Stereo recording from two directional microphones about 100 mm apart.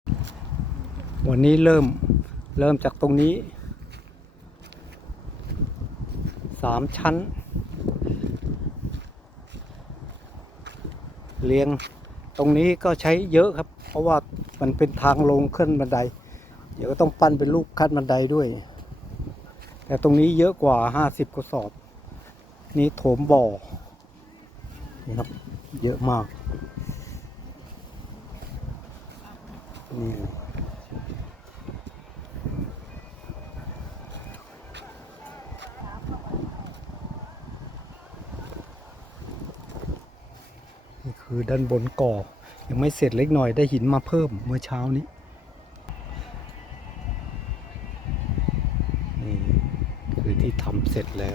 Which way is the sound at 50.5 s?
Centre (ahead or behind).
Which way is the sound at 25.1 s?
40° left (ahead or behind).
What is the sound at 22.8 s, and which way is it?
Speech, 20° left (ahead or behind).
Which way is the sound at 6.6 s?
15° left (ahead or behind).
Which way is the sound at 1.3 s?
10° left (ahead or behind).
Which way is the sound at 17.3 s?
50° left (ahead or behind).